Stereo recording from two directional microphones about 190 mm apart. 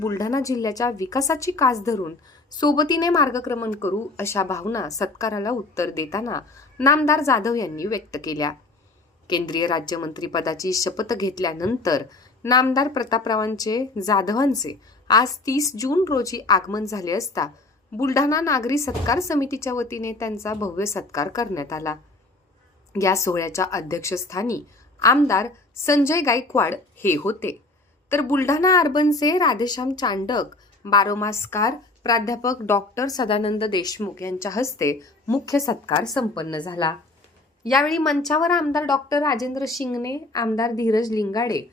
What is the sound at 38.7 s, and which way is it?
Speech, 20° left (ahead or behind).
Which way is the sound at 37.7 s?
Centre (ahead or behind).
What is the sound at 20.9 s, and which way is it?
Speech, 15° left (ahead or behind).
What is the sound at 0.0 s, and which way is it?
A woman's voice, 20° left (ahead or behind).